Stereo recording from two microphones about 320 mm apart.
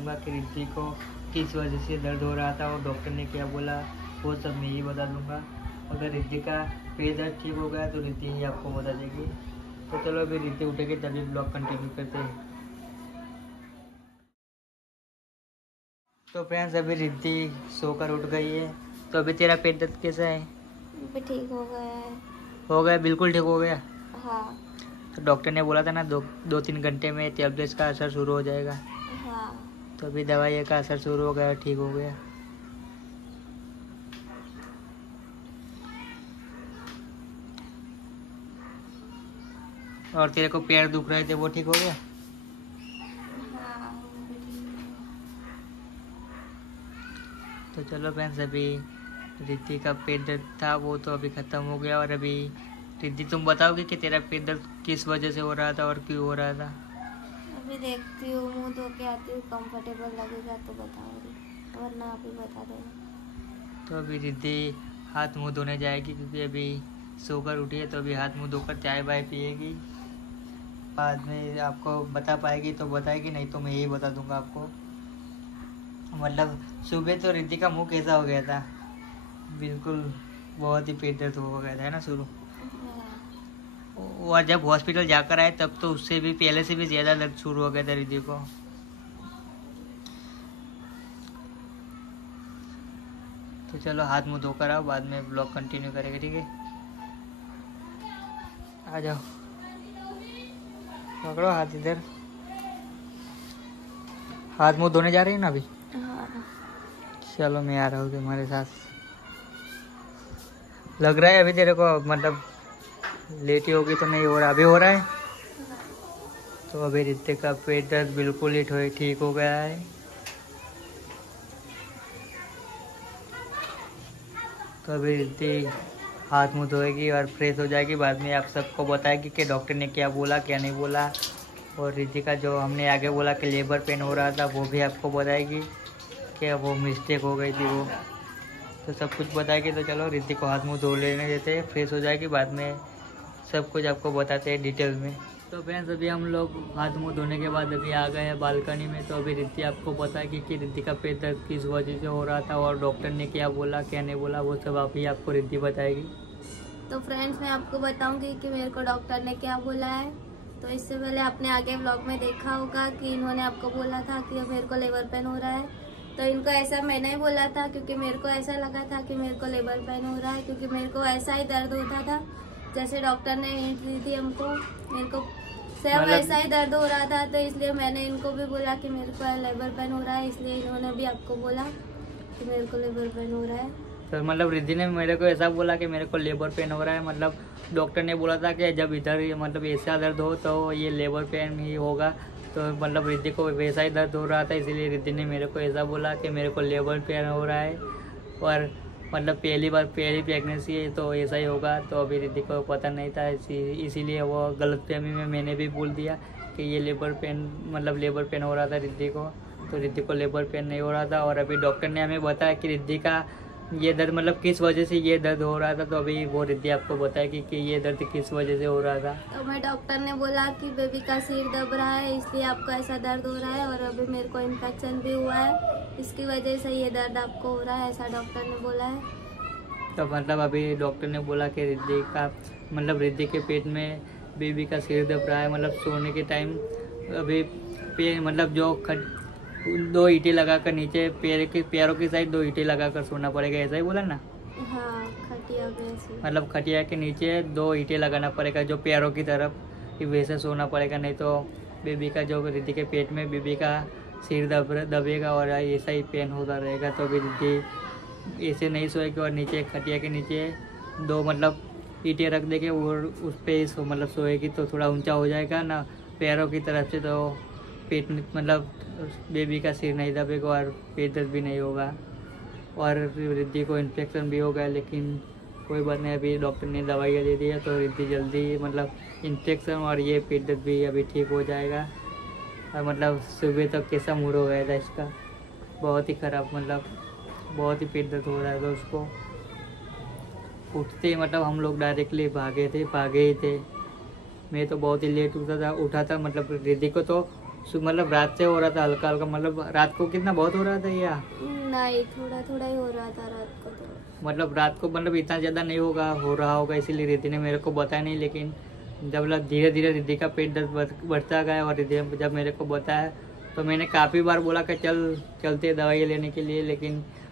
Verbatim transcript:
कि रिद्धि को किस वजह से दर्द हो रहा था और डॉक्टर ने क्या बोला वो सब मैं ही बता दूंगा। अगर रिद्धि का पेट दर्द ठीक हो गया तो रिद्धि ही आपको बता देगी। तो चलो अभी रिद्धि उठेगी तभी ब्लॉग कंटिन्यू करते हैं। तो फ्रेंड्स अभी रिद्धि सोकर उठ गई है। तो अभी तेरा पेट दर्द कैसा है? ठीक हो गया है। हो गया, बिल्कुल ठीक हो गया। हाँ। तो डॉक्टर ने बोला था ना दो दो तीन घंटे में टैबलेट्स का असर शुरू हो जाएगा। हाँ। तो अभी दवाई का असर शुरू हो गया, ठीक हो गया। और तेरे को पैर दुख रहे थे वो ठीक हो गया? हाँ, वो भी ठीक हो गया। तो चलो फ्रेंड्स अभी रिद्धि का पेट दर्द था वो तो अभी ख़त्म हो गया। और अभी रिद्धि तुम बताओगे कि तेरा पेट दर्द किस वजह से हो रहा था और क्यों हो रहा था? अभी देखती हूँ, मुँह धो के आती हूँ, कंफर्टेबल लगेगा तो बताऊँगी, वरना अभी बता देना। तो अभी रिद्धि हाथ मुँह धोने जाएगी क्योंकि अभी सोकर उठी है। तो अभी हाथ मुँह धोकर चाय वाय पिएगी, बाद में आपको बता पाएगी तो बताएगी, नहीं तो मैं यही बता दूंगा आपको। मतलब सुबह तो रिद्धि का मुंह कैसा हो गया था, बिल्कुल बहुत ही पेट दर्द हो गया था, है ना शुरू। और जब हॉस्पिटल जाकर आए तब तो उससे भी पहले से भी ज़्यादा दर्द शुरू हो गया था रिद्धि को। तो चलो हाथ मुँह धोकर आओ, बाद में ब्लॉग कंटिन्यू करेंगे, ठीक है? आ जाओ, पकड़ो हाथ इधर। हाथ मुँह धोने जा रही है ना अभी? हाँ। चलो मैं आ रहा हूँ तुम्हारे साथ। लग रहा है अभी तेरे को मतलब लेटी होगी तो नहीं हो रहा, अभी हो रहा है? तो अभी रिद्धि का पेट दर्द बिल्कुल ही ठीक हो गया है। तो अभी रिद्धि हाथ मुँह धोएगी और फ्रेश हो जाएगी, बाद में आप सबको बताएगी कि डॉक्टर ने क्या बोला क्या नहीं बोला। और रिद्धि का जो हमने आगे बोला कि लेबर पेन हो रहा था वो भी आपको बताएगी कि वो मिस्टेक हो गई थी वो, तो सब कुछ बताएगी। तो चलो रिद्धि को हाथ मुँह धो लेने देते हैं, फ्रेश हो जाएगी, बाद में सब कुछ आपको बताते हैं डिटेल में। तो फ्रेंड्स अभी हम लोग हाथ मुँह धोने के बाद अभी आ गए हैं बालकनी में। तो अभी रिद्धि आपको बताएगी कि रिद्धि का पेट दर्द किस वजह से हो रहा था और डॉक्टर ने क्या बोला क्या नहीं बोला, वो सब अभी आपको रिद्धि बताएगी। तो फ्रेंड्स मैं आपको बताऊंगी कि मेरे को डॉक्टर ने क्या बोला है। तो इससे पहले आपने आगे व्लॉग में देखा होगा कि इन्होंने आपको बोला था कि मेरे को लेबर पेन हो रहा है। तो इनको ऐसा मैंने ही बोला था, क्योंकि मेरे को ऐसा लगा था कि मेरे को लेबर पेन हो रहा है, क्योंकि मेरे को ऐसा ही दर्द होता था जैसे डॉक्टर ने ईंट दी थी हमको, मेरे को सब ऐसा ही दर्द हो रहा था। तो इसलिए मैंने इनको भी बोला कि मेरे को लेबर पेन हो रहा है, इसलिए इन्होंने भी आपको बोला कि मेरे को लेबर पेन हो रहा है। तो मतलब रिद्धि ने मेरे को ऐसा बोला कि मेरे को लेबर पेन हो रहा है, मतलब डॉक्टर ने बोला था कि जब इधर मतलब ऐसा दर्द हो तो ये लेबर पेन ही होगा। तो मतलब रिद्धि को वैसा ही दर्द हो रहा था, इसीलिए रिद्धि ने मेरे को ऐसा बोला कि मेरे को लेबर पेन हो रहा है और मतलब पहली बार पहली प्रेगनेंसी है तो ऐसा ही होगा। तो अभी रिद्धि को पता नहीं था, इसी इसीलिए वो गलतफहमी में मैंने भी बोल दिया कि ये लेबर पेन मतलब लेबर पेन हो रहा था रिद्धि को। तो रिद्धि को लेबर पेन नहीं हो रहा था और अभी डॉक्टर ने हमें बताया कि रिद्धि का ये दर्द मतलब किस वजह से ये दर्द हो रहा था। तो अभी वो रिद्धि आपको बताया कि, कि ये दर्द किस वजह से हो रहा था। तो मैं डॉक्टर ने बोला कि बेबी का सिर दब रहा है, इसलिए आपको ऐसा दर्द हो रहा है, और अभी मेरे को इन्फेक्शन भी हुआ है, इसकी वजह से ये दर्द आपको हो रहा है, ऐसा डॉक्टर ने बोला है। तो मतलब अभी डॉक्टर ने बोला कि रिद्धि का मतलब रिद्धि के पेट में बेबी का सिर दब रहा है, मतलब सोने के टाइम अभी पे मतलब जो खट दो ईंटें लगाकर नीचे पैर के पैरों की साइड दो ईंटें लगाकर सोना पड़ेगा, ऐसा ही बोला ना? हाँ, खटिया पे मतलब खटिया के नीचे दो ईंटें लगाना पड़ेगा जो पैरों की तरफ, वैसे सोना पड़ेगा, नहीं तो बेबी का जो रिद्धि के पेट में बेबी का सिर दब दबेगा और ऐसा ही पेन होता रहेगा। तो अभी रिद्धि ऐसे नहीं सोएगी और नीचे खटिया के नीचे दो मतलब ईंटें रख देंगे और उस पर सो मतलब सोएगी तो थोड़ा ऊंचा हो जाएगा ना पैरों की तरफ से, तो पेट मतलब बेबी का सिर नहीं दबेगा और पेट दर्द भी नहीं होगा और रिद्धि को इन्फेक्शन भी होगा, लेकिन कोई बात नहीं, अभी डॉक्टर ने दवाइयाँ दे दी है तो रिद्धि जल्दी मतलब इन्फेक्शन और ये पेट दर्द भी अभी ठीक हो जाएगा। और मतलब सुबह तक कैसा मूड हो गया था इसका, बहुत ही ख़राब, मतलब बहुत ही पेट दर्द हो रहा था उसको। उठते मतलब हम लोग डायरेक्टली भागे थे भागे ही थे मैं तो बहुत ही लेट उठा था उठा था मतलब रिद्धि को तो मतलब रात से हो रहा था हल्का हल्का, मतलब रात को कितना बहुत हो रहा था या नहीं थोड़ा थोड़ा ही हो रहा था रात को, तो मतलब रात को मतलब इतना ज़्यादा नहीं होगा हो रहा होगा, इसीलिए रिद्धि ने मेरे को बताया नहीं। लेकिन जब मतलब धीरे धीरे रिद्धि का पेट दर्द बढ़ता गया और रिद्धि जब मेरे को बताया तो मैंने काफ़ी बार बोला कि चल चलते दवाई लेने के लिए, लेकिन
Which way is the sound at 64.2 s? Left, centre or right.
Centre.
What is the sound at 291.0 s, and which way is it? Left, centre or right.
Speech, centre.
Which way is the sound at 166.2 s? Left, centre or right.
Centre.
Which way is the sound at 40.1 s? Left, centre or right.
Centre.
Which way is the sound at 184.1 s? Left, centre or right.
Centre.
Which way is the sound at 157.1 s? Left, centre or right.
Centre.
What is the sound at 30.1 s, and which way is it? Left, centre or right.
A man's voice, centre.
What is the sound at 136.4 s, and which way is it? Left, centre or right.
Speech, centre.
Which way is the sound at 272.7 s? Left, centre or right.
Centre.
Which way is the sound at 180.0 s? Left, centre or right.
Centre.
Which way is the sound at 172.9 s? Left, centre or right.
Centre.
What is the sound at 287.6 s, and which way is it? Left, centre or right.
Speech, centre.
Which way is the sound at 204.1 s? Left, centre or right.
Centre.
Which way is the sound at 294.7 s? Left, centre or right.
Centre.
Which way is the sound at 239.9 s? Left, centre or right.
Centre.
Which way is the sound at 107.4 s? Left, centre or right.
Centre.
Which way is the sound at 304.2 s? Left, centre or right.
Centre.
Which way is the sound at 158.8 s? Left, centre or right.
Centre.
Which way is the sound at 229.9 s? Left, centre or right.
Centre.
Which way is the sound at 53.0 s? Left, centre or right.
Centre.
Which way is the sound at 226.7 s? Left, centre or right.
Centre.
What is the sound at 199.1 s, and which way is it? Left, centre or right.
Speech, centre.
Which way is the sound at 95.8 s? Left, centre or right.
Left.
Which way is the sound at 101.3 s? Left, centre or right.
Centre.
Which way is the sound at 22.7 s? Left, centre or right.
Centre.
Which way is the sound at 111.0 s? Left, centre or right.
Centre.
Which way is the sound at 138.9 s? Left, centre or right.
Centre.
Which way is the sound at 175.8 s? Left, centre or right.
Centre.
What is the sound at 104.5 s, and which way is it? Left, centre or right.
Speech, centre.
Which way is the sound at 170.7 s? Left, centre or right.
Centre.